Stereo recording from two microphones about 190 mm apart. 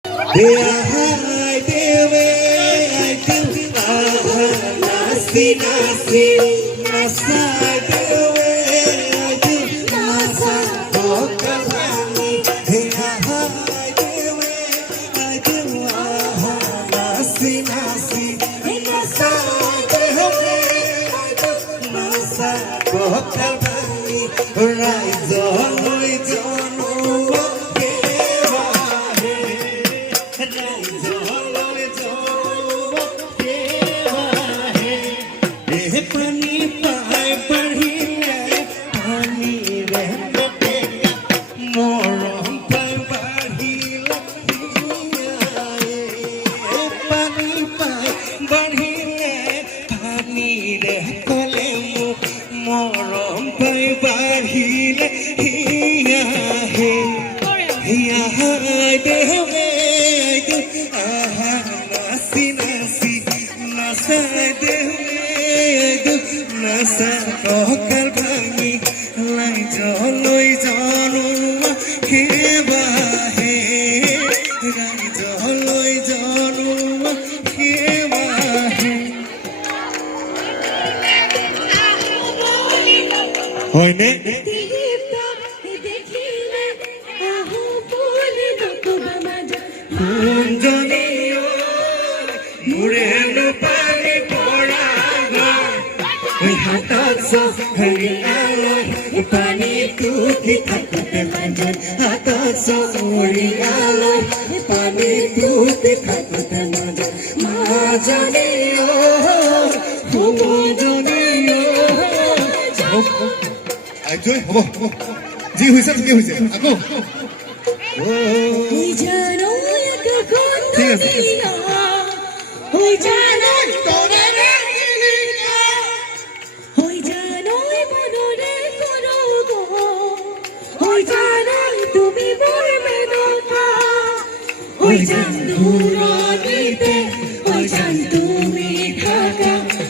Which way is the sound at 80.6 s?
50° left (ahead or behind).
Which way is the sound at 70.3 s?
50° left (ahead or behind).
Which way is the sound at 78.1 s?
50° left (ahead or behind).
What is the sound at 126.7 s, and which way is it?
Music, 50° left (ahead or behind).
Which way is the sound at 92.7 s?
55° left (ahead or behind).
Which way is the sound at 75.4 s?
50° left (ahead or behind).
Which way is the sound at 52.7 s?
30° left (ahead or behind).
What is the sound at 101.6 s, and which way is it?
Music, 45° left (ahead or behind).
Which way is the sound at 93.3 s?
50° left (ahead or behind).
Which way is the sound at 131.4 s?
50° left (ahead or behind).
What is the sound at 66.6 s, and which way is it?
Music, 45° left (ahead or behind).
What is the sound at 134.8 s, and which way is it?
Music, 50° left (ahead or behind).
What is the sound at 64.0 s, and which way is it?
Music, 45° left (ahead or behind).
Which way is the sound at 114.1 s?
50° left (ahead or behind).